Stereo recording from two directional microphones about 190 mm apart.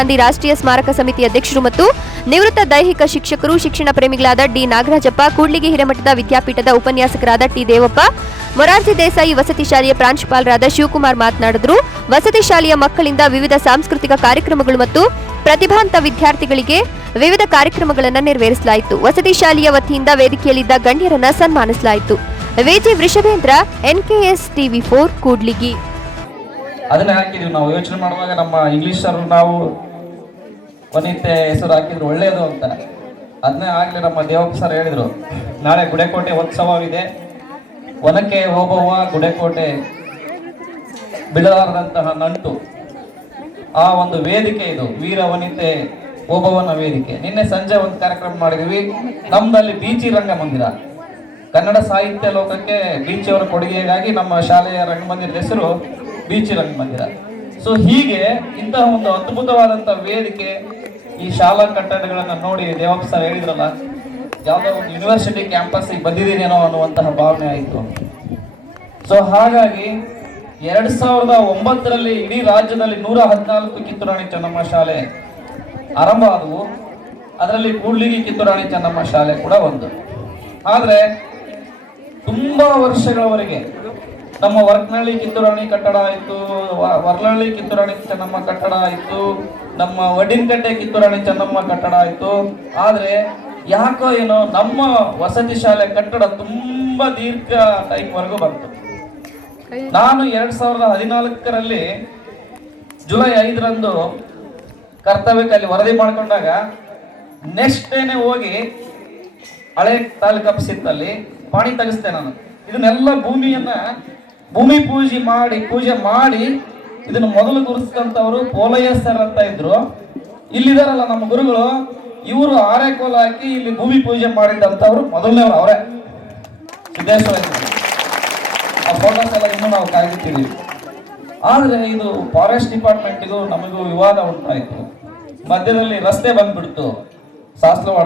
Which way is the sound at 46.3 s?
25° left (ahead or behind).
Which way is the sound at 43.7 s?
25° left (ahead or behind).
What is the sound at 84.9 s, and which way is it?
A man's voice, 25° left (ahead or behind).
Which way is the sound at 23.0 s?
Centre (ahead or behind).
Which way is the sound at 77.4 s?
25° left (ahead or behind).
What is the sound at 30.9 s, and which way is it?
A man's voice, 25° left (ahead or behind).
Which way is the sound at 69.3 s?
20° left (ahead or behind).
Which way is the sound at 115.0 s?
20° left (ahead or behind).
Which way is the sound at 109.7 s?
20° left (ahead or behind).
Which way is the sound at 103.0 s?
20° left (ahead or behind).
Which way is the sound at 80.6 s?
25° left (ahead or behind).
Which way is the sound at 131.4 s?
25° left (ahead or behind).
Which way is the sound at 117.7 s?
25° left (ahead or behind).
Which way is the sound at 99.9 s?
20° left (ahead or behind).